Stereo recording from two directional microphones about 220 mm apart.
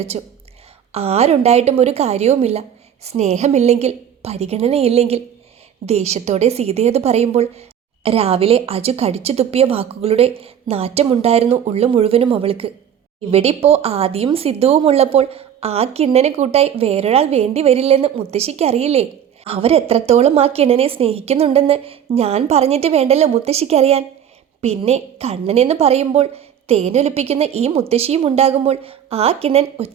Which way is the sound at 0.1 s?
30° right (ahead or behind).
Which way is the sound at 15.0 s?
25° right (ahead or behind).